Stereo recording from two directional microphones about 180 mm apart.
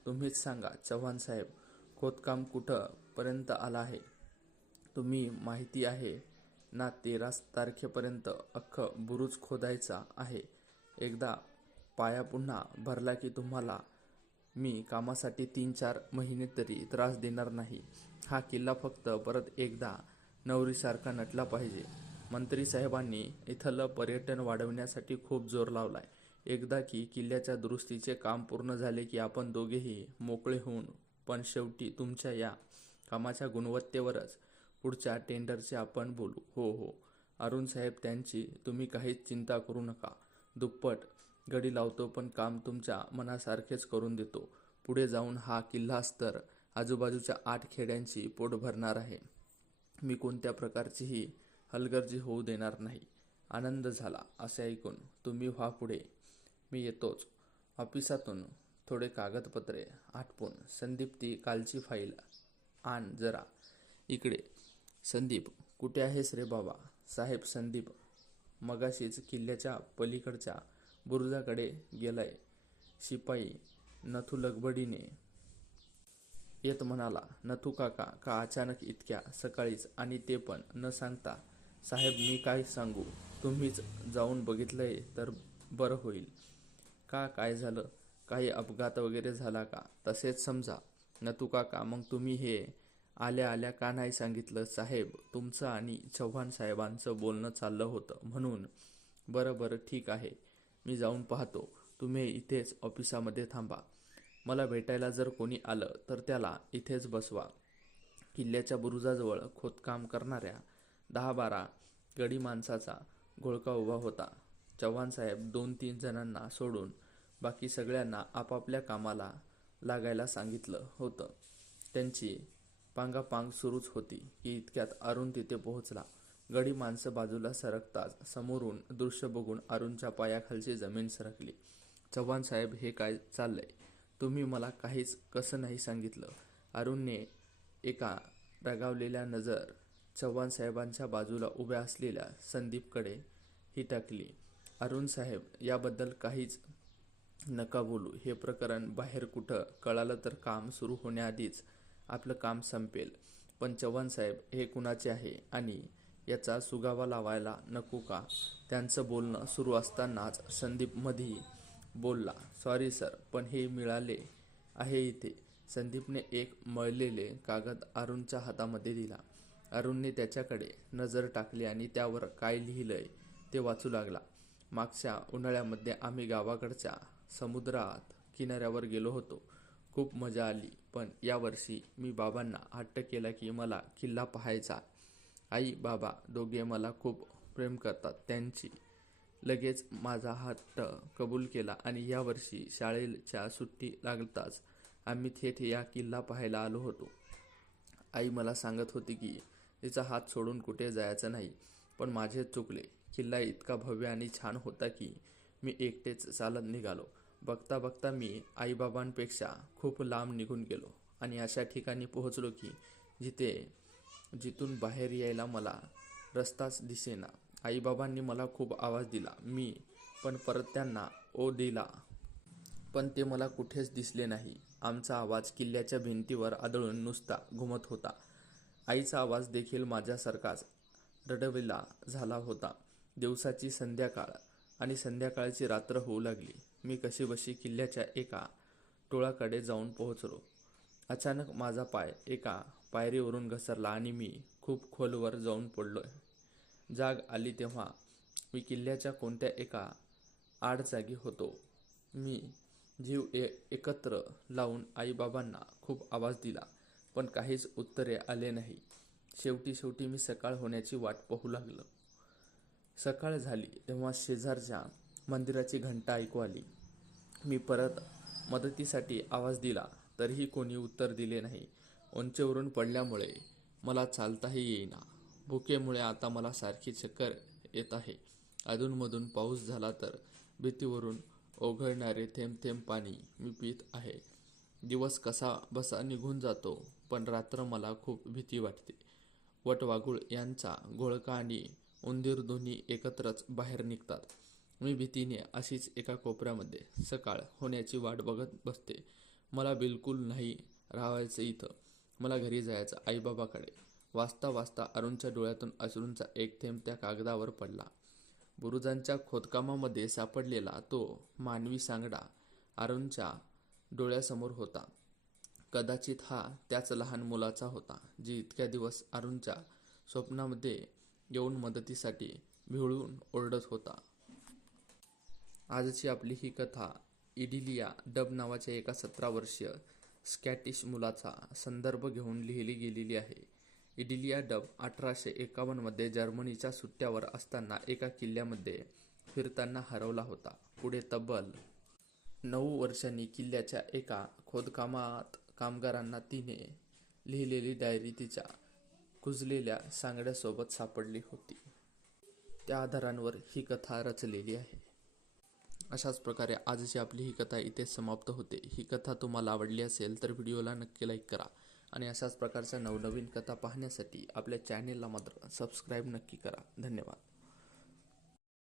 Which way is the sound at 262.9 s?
10° right (ahead or behind).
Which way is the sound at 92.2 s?
15° right (ahead or behind).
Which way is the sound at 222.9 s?
25° right (ahead or behind).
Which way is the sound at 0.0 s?
15° right (ahead or behind).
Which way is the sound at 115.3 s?
10° right (ahead or behind).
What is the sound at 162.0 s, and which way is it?
Speech, 10° right (ahead or behind).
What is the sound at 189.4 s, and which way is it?
Speech, 15° right (ahead or behind).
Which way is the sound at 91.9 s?
5° right (ahead or behind).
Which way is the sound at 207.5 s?
15° right (ahead or behind).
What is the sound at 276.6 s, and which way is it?
Speech, 30° right (ahead or behind).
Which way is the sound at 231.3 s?
15° right (ahead or behind).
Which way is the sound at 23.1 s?
10° right (ahead or behind).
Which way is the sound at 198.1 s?
20° right (ahead or behind).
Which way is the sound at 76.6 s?
15° right (ahead or behind).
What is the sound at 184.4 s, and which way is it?
Speech, 20° right (ahead or behind).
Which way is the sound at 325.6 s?
20° right (ahead or behind).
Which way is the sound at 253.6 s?
15° right (ahead or behind).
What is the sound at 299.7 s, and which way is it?
Speech, 30° right (ahead or behind).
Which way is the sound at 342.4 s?
15° right (ahead or behind).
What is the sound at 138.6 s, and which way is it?
A man's voice, 15° right (ahead or behind).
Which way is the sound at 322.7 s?
20° right (ahead or behind).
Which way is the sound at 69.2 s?
15° right (ahead or behind).